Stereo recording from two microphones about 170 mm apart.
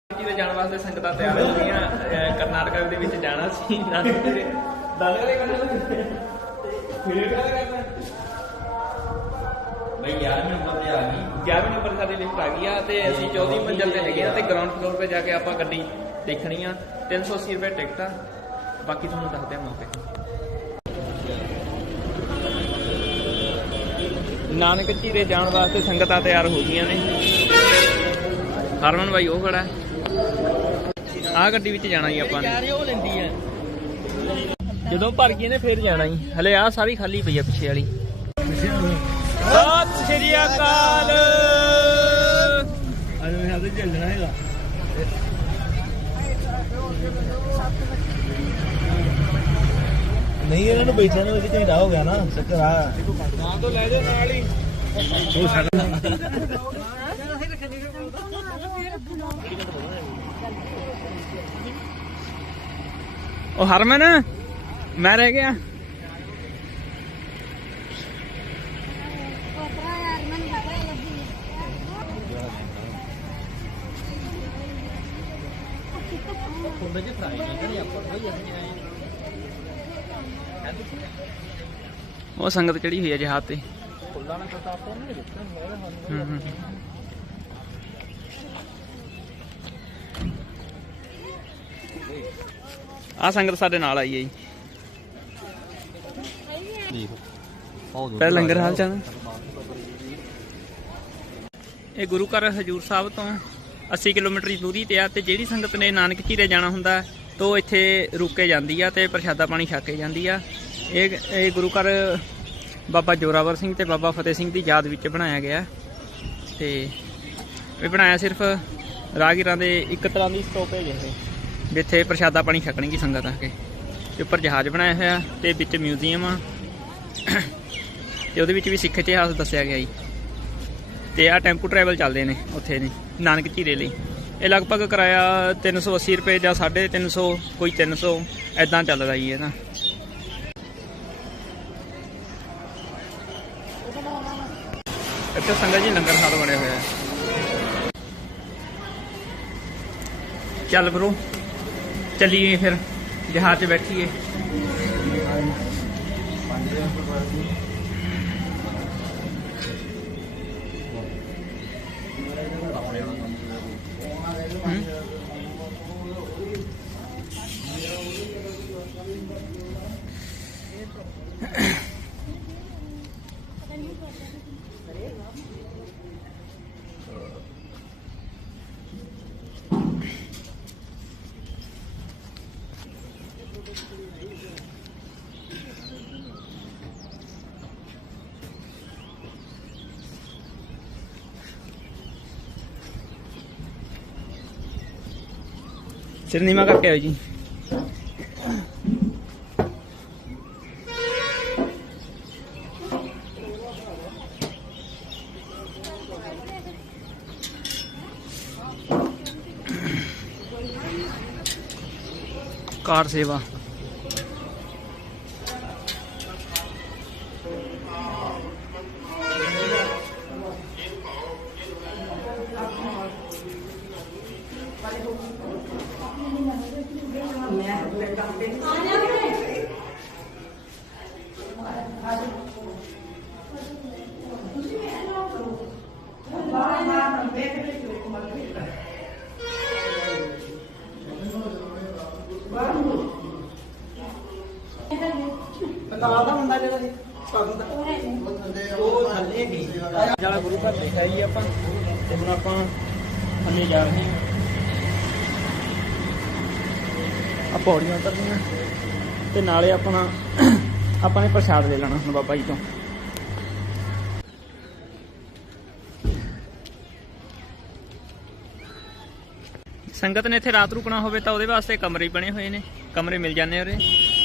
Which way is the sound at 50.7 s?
40° left (ahead or behind).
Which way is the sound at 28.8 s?
5° right (ahead or behind).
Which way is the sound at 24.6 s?
25° right (ahead or behind).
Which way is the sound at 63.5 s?
15° right (ahead or behind).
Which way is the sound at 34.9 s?
40° right (ahead or behind).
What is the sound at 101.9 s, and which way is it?
Speech, 5° right (ahead or behind).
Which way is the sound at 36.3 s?
5° right (ahead or behind).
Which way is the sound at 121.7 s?
15° right (ahead or behind).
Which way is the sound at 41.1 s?
35° right (ahead or behind).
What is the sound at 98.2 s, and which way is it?
Speech, 20° right (ahead or behind).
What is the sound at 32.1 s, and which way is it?
Speech, centre (ahead or behind).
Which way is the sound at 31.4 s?
15° left (ahead or behind).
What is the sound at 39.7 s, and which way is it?
Music, 20° right (ahead or behind).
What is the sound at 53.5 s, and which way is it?
Speech, 50° left (ahead or behind).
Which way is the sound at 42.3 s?
25° right (ahead or behind).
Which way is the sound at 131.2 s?
5° right (ahead or behind).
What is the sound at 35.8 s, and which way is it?
Speech, 30° right (ahead or behind).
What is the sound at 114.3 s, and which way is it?
Speech, 20° right (ahead or behind).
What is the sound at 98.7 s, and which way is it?
Speech, centre (ahead or behind).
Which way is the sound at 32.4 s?
50° right (ahead or behind).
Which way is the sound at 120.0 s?
30° right (ahead or behind).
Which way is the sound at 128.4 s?
10° right (ahead or behind).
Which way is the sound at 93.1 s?
Centre (ahead or behind).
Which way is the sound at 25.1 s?
15° right (ahead or behind).